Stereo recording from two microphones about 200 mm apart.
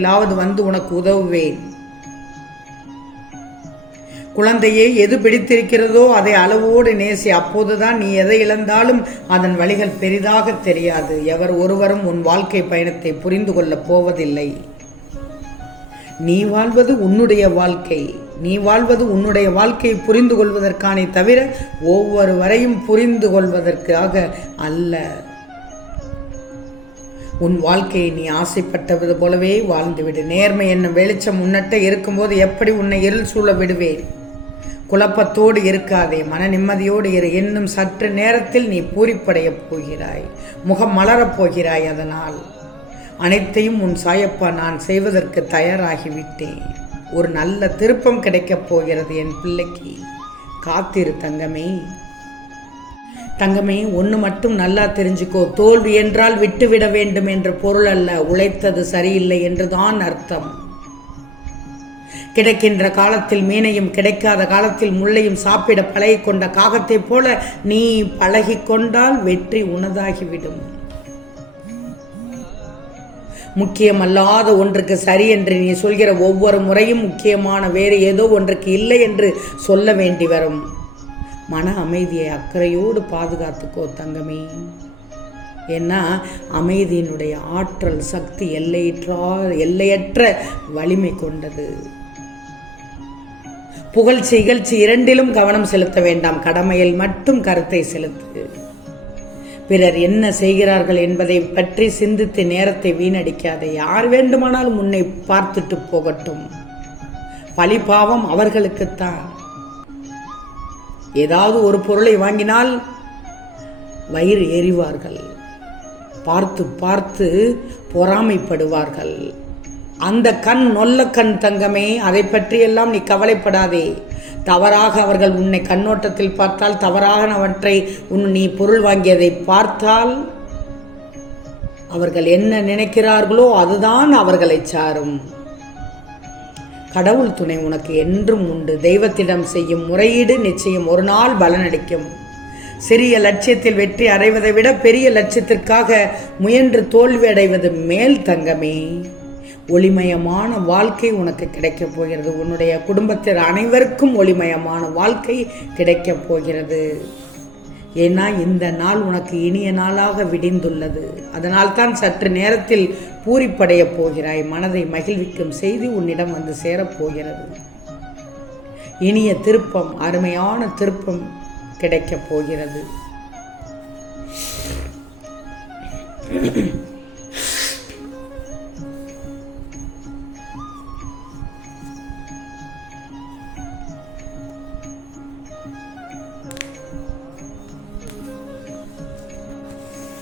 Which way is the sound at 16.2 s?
40° left (ahead or behind).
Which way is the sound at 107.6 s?
40° left (ahead or behind).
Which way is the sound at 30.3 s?
45° left (ahead or behind).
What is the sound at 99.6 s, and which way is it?
A man's voice, 40° left (ahead or behind).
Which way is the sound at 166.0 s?
40° left (ahead or behind).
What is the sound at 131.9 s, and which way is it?
A man's voice, 40° left (ahead or behind).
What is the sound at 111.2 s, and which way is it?
A woman's voice, 40° left (ahead or behind).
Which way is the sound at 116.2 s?
40° left (ahead or behind).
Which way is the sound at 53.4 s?
40° left (ahead or behind).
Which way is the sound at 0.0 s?
45° left (ahead or behind).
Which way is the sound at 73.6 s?
35° left (ahead or behind).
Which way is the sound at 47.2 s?
50° left (ahead or behind).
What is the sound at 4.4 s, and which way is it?
Speech, 45° left (ahead or behind).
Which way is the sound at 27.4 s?
45° left (ahead or behind).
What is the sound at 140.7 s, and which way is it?
A man's voice, 35° left (ahead or behind).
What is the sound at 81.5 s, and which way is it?
Speech, 40° left (ahead or behind).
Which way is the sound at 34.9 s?
45° left (ahead or behind).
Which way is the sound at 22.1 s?
40° left (ahead or behind).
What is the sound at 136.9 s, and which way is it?
A man's voice, 40° left (ahead or behind).